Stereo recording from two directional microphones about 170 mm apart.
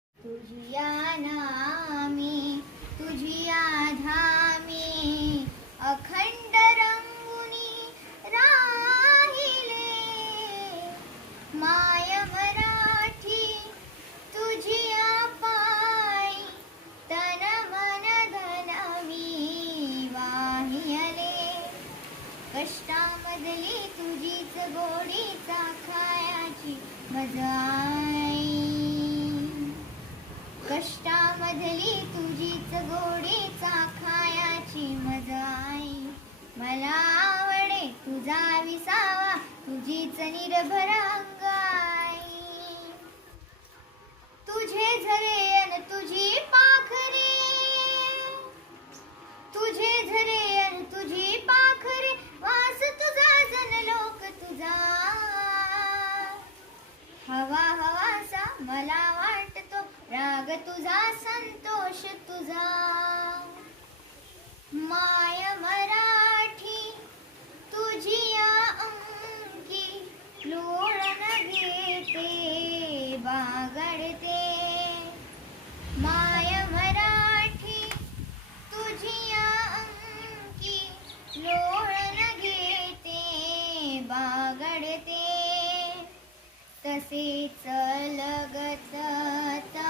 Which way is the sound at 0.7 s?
25° right (ahead or behind).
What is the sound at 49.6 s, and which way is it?
Child singing, 15° right (ahead or behind).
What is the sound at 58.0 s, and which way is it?
Child singing, 15° right (ahead or behind).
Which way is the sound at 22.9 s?
15° right (ahead or behind).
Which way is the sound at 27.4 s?
20° right (ahead or behind).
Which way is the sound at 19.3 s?
15° right (ahead or behind).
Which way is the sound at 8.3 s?
15° right (ahead or behind).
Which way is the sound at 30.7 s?
20° right (ahead or behind).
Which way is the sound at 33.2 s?
20° right (ahead or behind).